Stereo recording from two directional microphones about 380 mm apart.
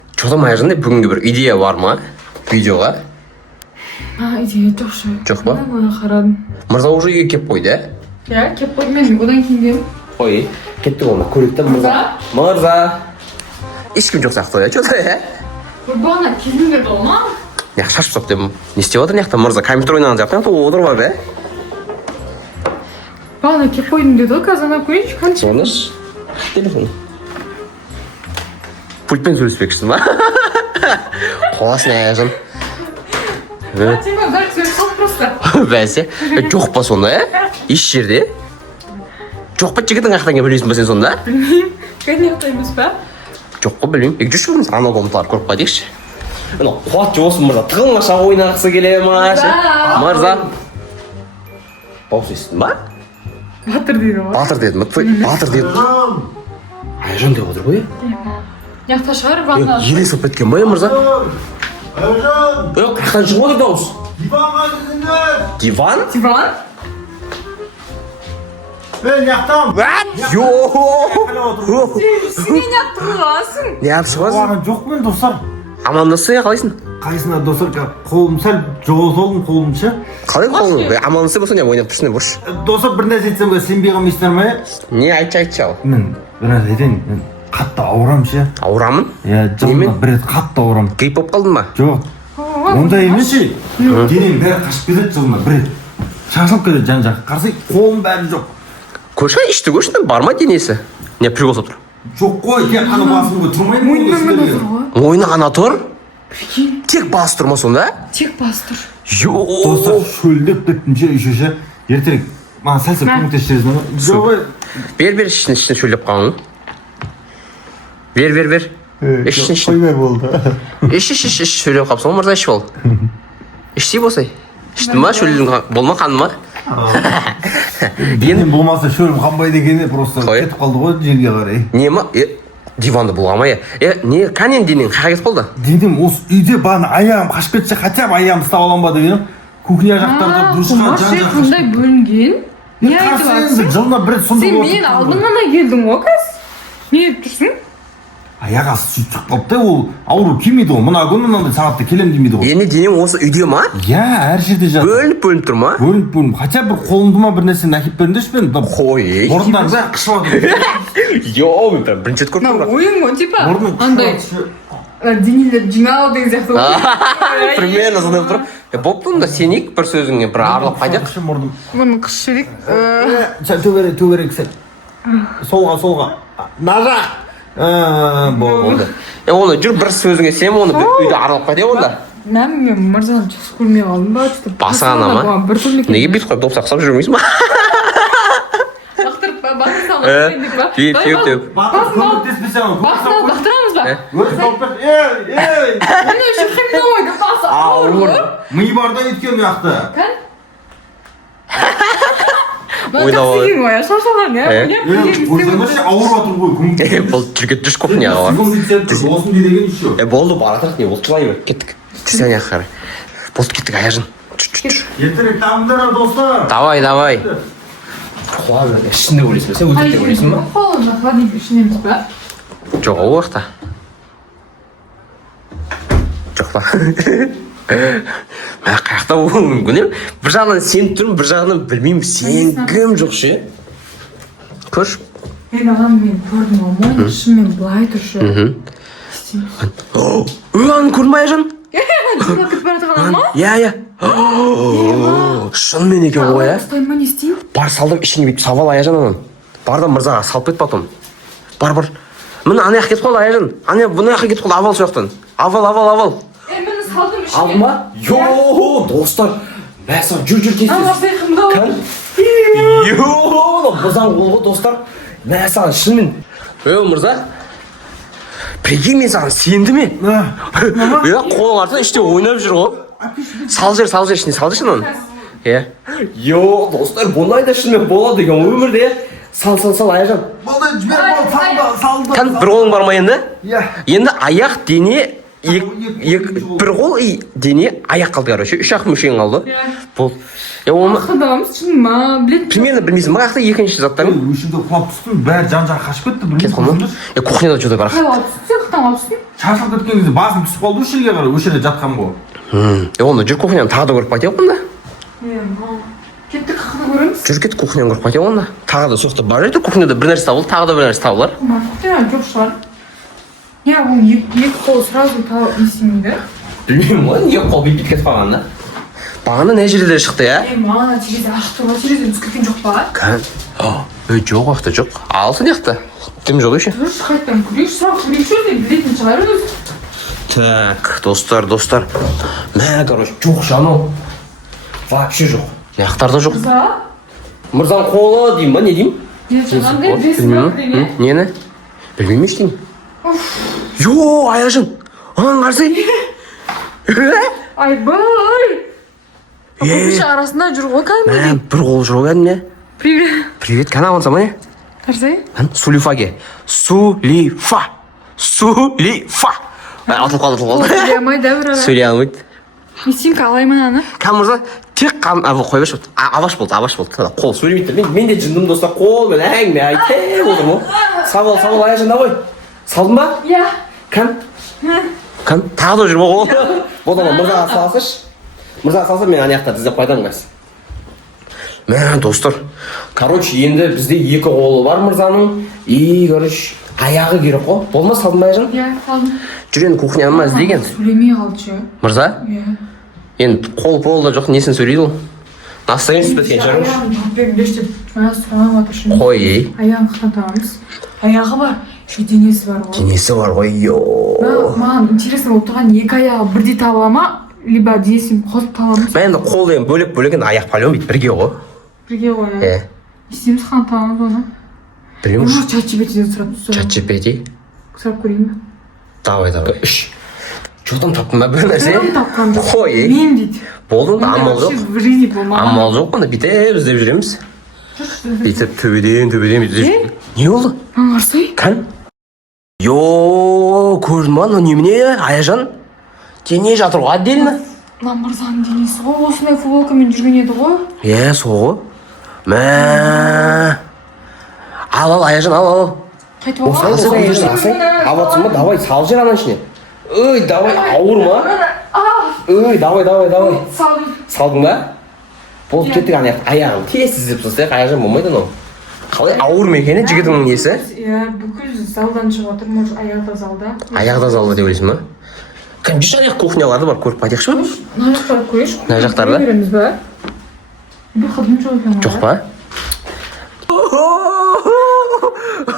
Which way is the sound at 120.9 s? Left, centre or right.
Centre.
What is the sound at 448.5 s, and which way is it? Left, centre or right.
A woman's voice, centre.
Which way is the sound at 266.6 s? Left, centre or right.
Centre.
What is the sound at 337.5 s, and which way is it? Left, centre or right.
A woman's voice, centre.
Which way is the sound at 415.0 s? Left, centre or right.
Centre.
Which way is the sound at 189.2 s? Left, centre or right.
Left.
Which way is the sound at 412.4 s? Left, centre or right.
Centre.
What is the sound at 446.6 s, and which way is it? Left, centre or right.
Speech, centre.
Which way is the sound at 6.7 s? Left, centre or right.
Centre.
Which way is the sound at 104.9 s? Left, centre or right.
Centre.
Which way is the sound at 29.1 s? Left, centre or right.
Centre.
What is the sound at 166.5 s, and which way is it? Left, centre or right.
A man's voice, centre.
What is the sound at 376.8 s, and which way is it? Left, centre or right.
Speech, centre.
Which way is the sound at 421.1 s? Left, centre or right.
Centre.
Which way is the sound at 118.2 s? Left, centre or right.
Centre.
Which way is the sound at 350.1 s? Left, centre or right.
Centre.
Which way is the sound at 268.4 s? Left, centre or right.
Centre.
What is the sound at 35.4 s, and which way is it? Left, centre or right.
Speech, centre.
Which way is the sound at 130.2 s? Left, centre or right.
Centre.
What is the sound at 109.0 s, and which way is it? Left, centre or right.
Speech, centre.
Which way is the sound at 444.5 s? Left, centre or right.
Centre.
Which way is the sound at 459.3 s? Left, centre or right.
Centre.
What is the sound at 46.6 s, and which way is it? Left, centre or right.
Speech, centre.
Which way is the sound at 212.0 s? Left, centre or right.
Centre.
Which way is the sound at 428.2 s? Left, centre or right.
Centre.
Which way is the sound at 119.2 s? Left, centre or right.
Centre.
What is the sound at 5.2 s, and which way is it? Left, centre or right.
Speech, centre.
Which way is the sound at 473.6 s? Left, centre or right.
Centre.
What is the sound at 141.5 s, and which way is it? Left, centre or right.
A woman's voice, left.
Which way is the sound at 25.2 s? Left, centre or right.
Centre.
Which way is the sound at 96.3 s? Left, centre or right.
Centre.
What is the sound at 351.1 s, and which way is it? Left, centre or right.
Speech, centre.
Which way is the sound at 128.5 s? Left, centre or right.
Centre.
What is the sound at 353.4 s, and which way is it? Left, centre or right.
Speech, centre.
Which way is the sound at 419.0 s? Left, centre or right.
Centre.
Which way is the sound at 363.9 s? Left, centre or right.
Centre.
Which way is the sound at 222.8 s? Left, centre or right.
Centre.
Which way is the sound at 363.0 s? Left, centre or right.
Centre.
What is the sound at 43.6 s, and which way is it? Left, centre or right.
Speech, centre.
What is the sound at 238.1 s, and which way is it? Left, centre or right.
A man's voice, centre.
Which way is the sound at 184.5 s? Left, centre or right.
Centre.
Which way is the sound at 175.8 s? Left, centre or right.
Centre.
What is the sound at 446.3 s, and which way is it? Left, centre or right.
A woman's voice, centre.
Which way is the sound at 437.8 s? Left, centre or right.
Centre.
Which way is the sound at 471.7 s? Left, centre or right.
Centre.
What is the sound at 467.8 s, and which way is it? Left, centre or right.
Speech, centre.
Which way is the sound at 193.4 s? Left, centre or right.
Left.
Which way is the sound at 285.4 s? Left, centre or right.
Centre.